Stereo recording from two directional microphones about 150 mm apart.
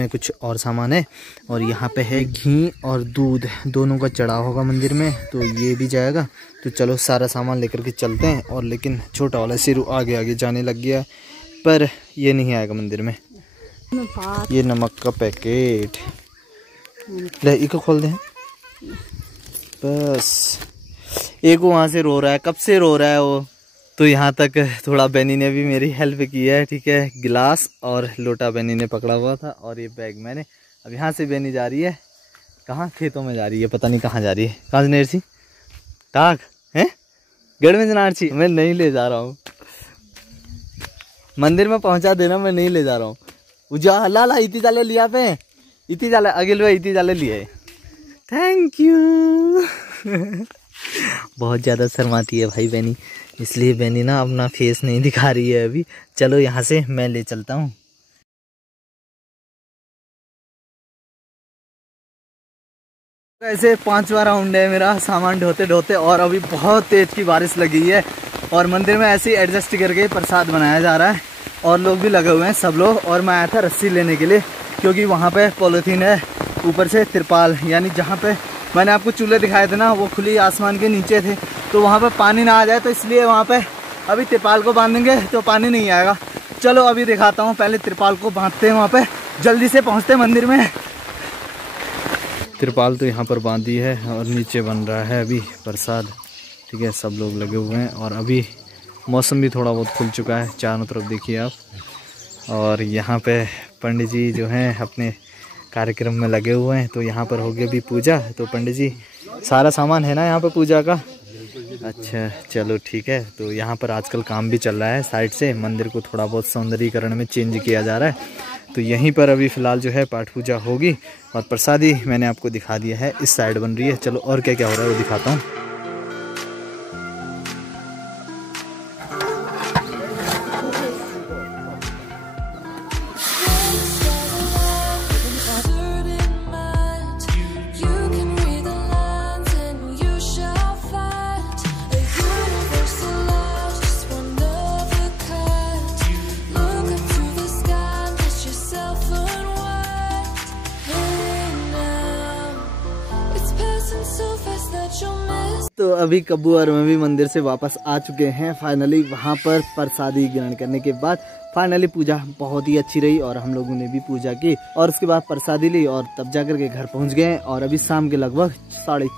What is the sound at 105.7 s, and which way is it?
Speech, 5° left (ahead or behind).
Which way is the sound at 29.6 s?
5° left (ahead or behind).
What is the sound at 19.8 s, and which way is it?
Speech, 10° left (ahead or behind).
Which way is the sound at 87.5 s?
15° right (ahead or behind).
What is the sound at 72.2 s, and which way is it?
Speech, centre (ahead or behind).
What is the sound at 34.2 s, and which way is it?
Speech, 5° left (ahead or behind).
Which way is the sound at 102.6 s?
Centre (ahead or behind).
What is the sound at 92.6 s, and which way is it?
Speech, 10° left (ahead or behind).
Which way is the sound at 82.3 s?
15° right (ahead or behind).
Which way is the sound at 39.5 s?
15° left (ahead or behind).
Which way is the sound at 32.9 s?
15° right (ahead or behind).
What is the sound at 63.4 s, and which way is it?
Speech, 5° right (ahead or behind).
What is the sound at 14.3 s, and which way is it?
Speech, 10° left (ahead or behind).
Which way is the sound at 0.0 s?
10° left (ahead or behind).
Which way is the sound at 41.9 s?
20° left (ahead or behind).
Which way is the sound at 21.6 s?
10° right (ahead or behind).